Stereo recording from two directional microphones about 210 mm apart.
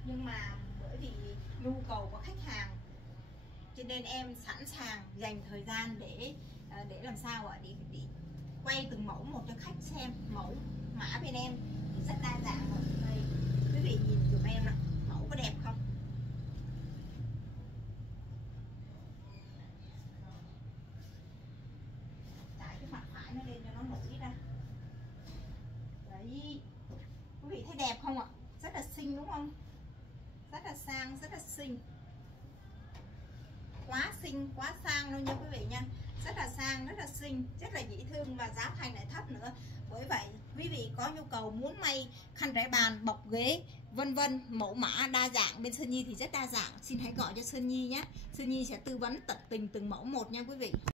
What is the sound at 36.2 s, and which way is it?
A woman's voice, 5° right (ahead or behind).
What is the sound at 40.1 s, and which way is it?
A woman's voice, 15° left (ahead or behind).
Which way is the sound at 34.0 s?
5° right (ahead or behind).